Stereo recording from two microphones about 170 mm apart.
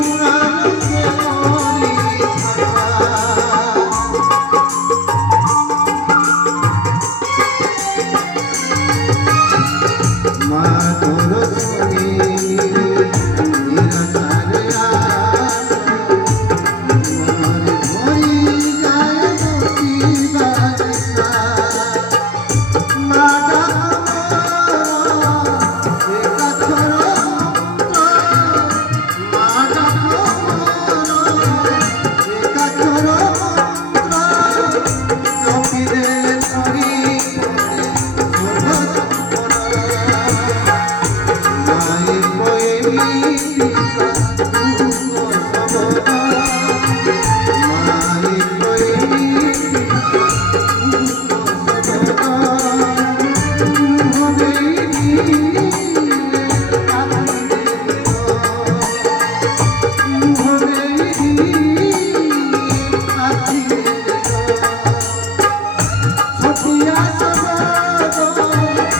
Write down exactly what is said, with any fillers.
Yeah.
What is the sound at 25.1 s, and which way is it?
Music, 75° left (ahead or behind).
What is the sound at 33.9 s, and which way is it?
Music, 75° left (ahead or behind).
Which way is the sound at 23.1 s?
70° left (ahead or behind).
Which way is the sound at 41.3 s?
85° left.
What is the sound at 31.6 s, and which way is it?
Music, 70° left (ahead or behind).